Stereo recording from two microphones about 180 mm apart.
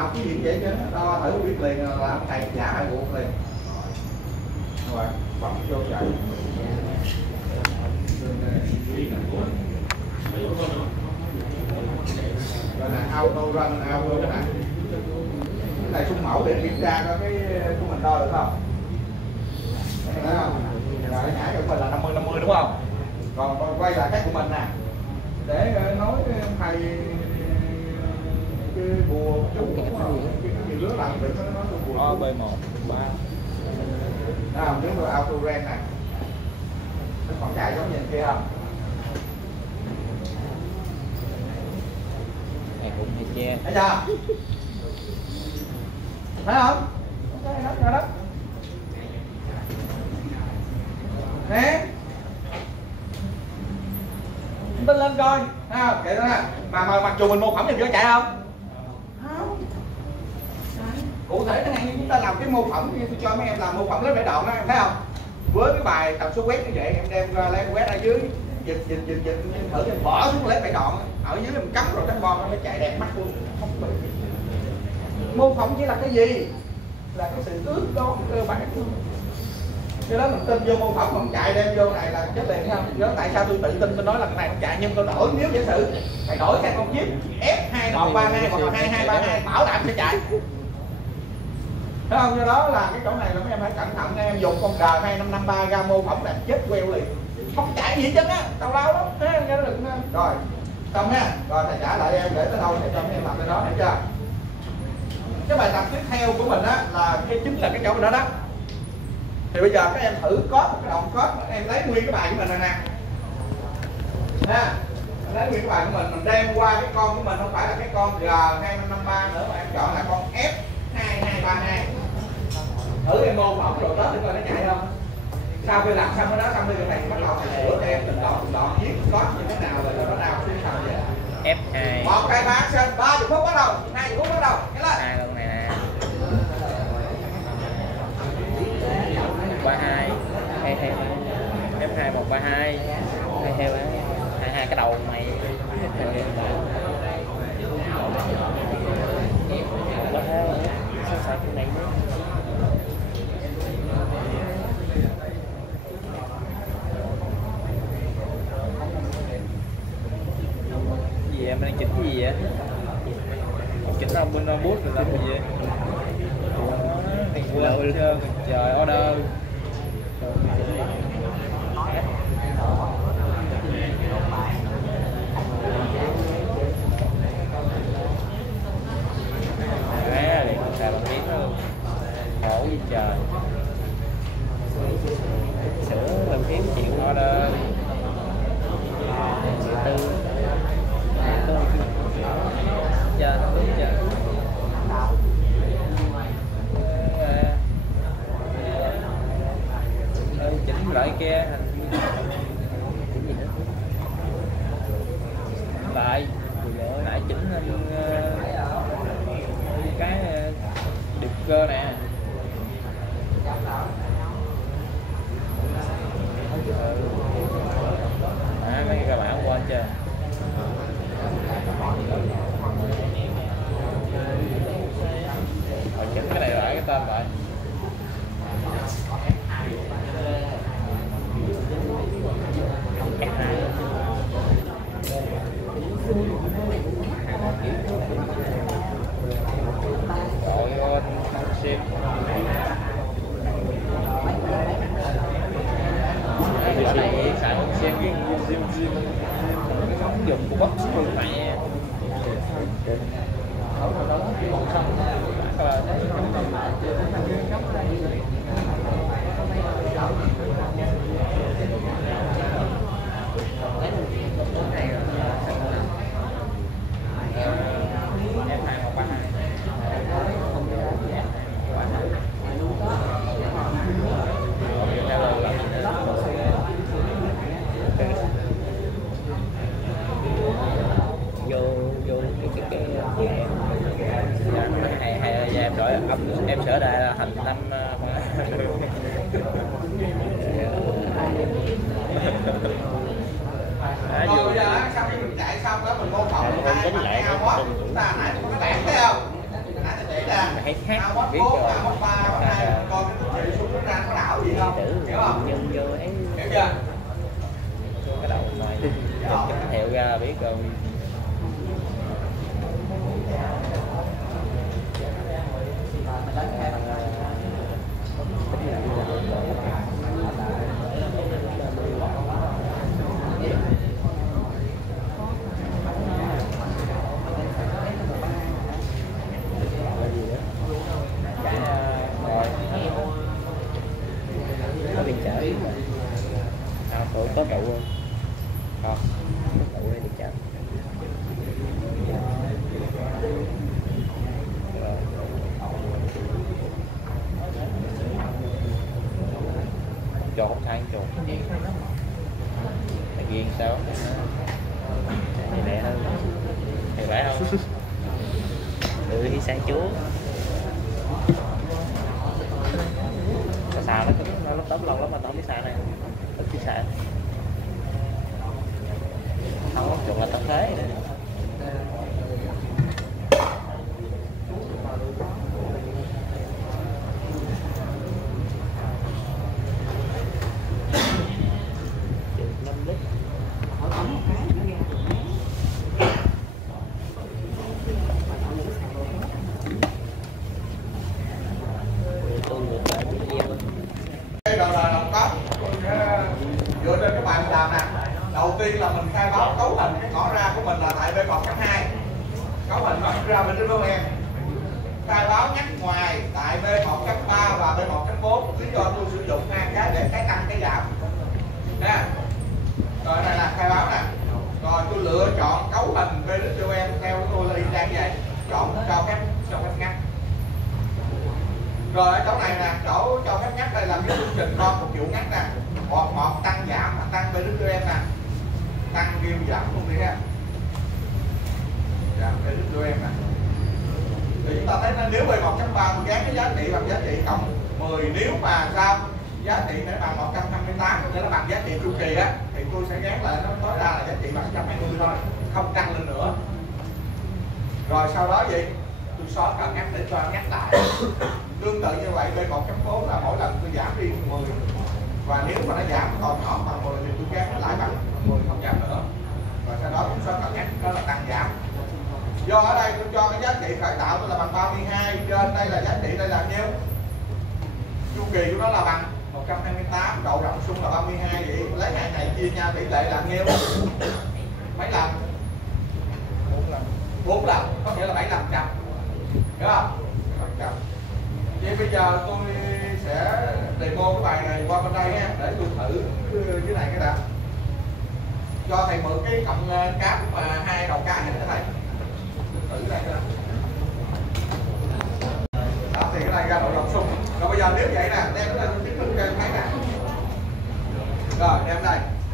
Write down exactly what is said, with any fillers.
Cái gì vậy chứ đo thử biết liền là thầy giả hay buộc liền. Rồi bấm vô chạy. Rồi là auto run, auto nè. Cái này xung mẫu để kiểm tra coi cái của mình đo được không? Thấy không? Rồi nhảy của mình là năm mươi năm mươi đúng không? Còn quay lại cái của mình nè. Để nói thầy cái bùa chú cái gì lứa làm được nó nói bùa A B một ba. Nào nếu mà auto ren này nó còn chạy giống như kia không? Này cũng hay che. Thấy chưa? Thấy không? Thấy đó, đó. Nè. Tin lên coi. Thấy không? Vậy đó nè. Mà mà mặc dù mình mô phỏng thì có chạy không? Không. Cụ thể nó như chúng ta làm cái mô phỏng như tôi cho mấy em làm mô phỏng lớp vẽ đoạn đó, em thấy không? Với cái bài tập số quét như vậy em đem ra lấy quét ra dưới dịch dịch dịch dịch thử em bỏ xuống lấy vẽ đoạn ở dưới mình cắm rồi carbon nó mới chạy đẹp mắt luôn. Không bị. Mô phỏng chỉ là cái gì? Là cái sự ước đoán cơ bản. Cái đó mình tin vô mô phỏng không chạy đem vô này là chết liền không? Đó tại sao tôi tự tin tôi nói là cái này không chạy, nhưng tôi đổi nếu giả sử phải đổi sang con chip F hai một ba hai hoặc là hai hai ba hai bảo đảm sẽ chạy. Thấy không? Do đó là cái chỗ này là mấy em phải cẩn thận, em dùng con D hai năm năm ba ra mô phỏng là chết queo liền, không chạy gì chứ á, tao lâu lắm. Rồi xong ha, rồi thầy trả lại em để tới đâu thầy cho mấy em làm cái đó, hiểu chưa? Cái bài tập tiếp theo của mình á là cái chính là cái chỗ đó đó. Thì bây giờ các em thử có một cái động code, em lấy nguyên cái bài của mình này nè, ha, lấy nguyên cái bài của mình mình đem qua cái con của mình, không phải là cái con G hai năm năm ba nữa mà em chọn là con F hai hai ba hai. Thử em mô phỏng rồi tới coi nó chạy không. Sau khi làm xong cái đó xong rồi thầy bắt đầu thầy sửa cho em từng đoạn từng đoạn viết code như thế nào rồi nó nào sẽ thành vậy. F hai. Một cái mã trên ba mươi phút bắt đầu, hai mươi phút bắt đầu. Nhớ lên. Hai luôn này nè. ba hai hai hai F hai một ba hai hai hai hai hai cái đầu mày sao sao cái này nữa. Gì em đang chỉnh cái gì vậy? Chỉnh ra bên bút rồi làm gì vậy? Mình quên trơn trời order. À, liền không xài bằng miếng đó luôn. Khổ gì trời. Sửa lần phím chịu order. Sự tư. Chờ, chờ. Chỉnh lại kia chỉnh gì nữa lại lại chỉnh cái điệp cơ nè. À, mấy cái bạn qua chưa rồi chỉnh cái này lại cái tên lại. Rồi ơi, xem. Cái này sẵn xem cái dùng của box này. Em sửa lại là thành năm à, dù sau khi mình chạy xong đó mình mô phỏng hai hai watt chúng ta nãy các bạn thấy không? Nãy ta chỉ là hai watt bốn, hai watt ba và hai coi cái chỉ xuống ra có đảo gì không? Hiểu không? Hiểu chưa? Cái đầu này chụp theo ra biết rồi. Có trụ không? Không, có trụ đây được chạm. Cho không thay cho. Tại ghiền sao? Này lẹ hơn. Thầy phải không? Ừ thì sáng chúa. Cái xà nó nó tóm lâu lắm mà tao không biết xà này. Ít biết xà. Không có chụp là tao thế nữa. Dựa trên cái bài mình làm nè, đầu tiên là mình khai báo cấu hình cái ngõ ra của mình là tại B một cấp hai, cấu hình ngõ ra bên trên em. Khai báo nhắc ngoài tại B một cấp ba và B một cấp bốn, lý do tôi sử dụng hai cái để cái tăng cái giảm nè. Rồi này là khai báo nè. Rồi tôi lựa chọn cấu hình B trên em theo tôi là y chang vậy, chọn cho phép cho phép ngắt. Rồi ở chỗ này nè, chỗ cho phép ngắt đây là cái chương trình con phục vụ ngắt nè. Một một tăng giảm, tăng B cho em nè, tăng kêu giảm luôn đi ha, giảm B cho em nè. Thì chúng ta thấy nó nếu B một cấp ba mình gán cái giá trị bằng giá trị cộng mười, nếu mà sao giá trị để bằng một trăm năm mươi tám để nó bằng giá trị chu kỳ á thì tôi sẽ gán lại nó tối đa là giá trị bằng một trăm hai mươi thôi, không tăng lên nữa. Rồi sau đó gì tôi xóa cần ngắt để cho ngắt lại. Tương tự như vậy B một chấm bốn là mỗi lần tôi giảm đi mười, và nếu mà nó giảm còn nhỏ bằng mười thì tôi gán nó lại bằng mười, không giảm nữa. Và sau đó tôi xóa cần ngắt, đó là tăng giảm. Do ở đây tôi cho cái giá trị khởi tạo tôi là bằng ba mươi hai, trên đây là giá trị đây là nhiêu? Chu kỳ của nó là bằng một trăm hai mươi tám, độ rộng xung là ba mươi hai, vậy lấy hai này chia nhau tỷ lệ là nhiêu? Mấy lần? bốn lần. bốn lần, có nghĩa là bảy lần trăm. Hiểu không? Vậy bây giờ tôi sẽ demo cái bài này qua bên đây nha, để tôi thử cái này cái đã. Cho thầy mượn cái cọng cáp mà hai đầu cái này thầy. Thử cái này nè. Đó thì cái này ra độ rộng xung. Rồi bây giờ nếu vậy nè, đem nó lên chứng minh cho em thấy nè. Rồi đem đây.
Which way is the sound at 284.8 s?
65° left (ahead or behind).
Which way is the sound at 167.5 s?
55° left (ahead or behind).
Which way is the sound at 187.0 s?
65° left (ahead or behind).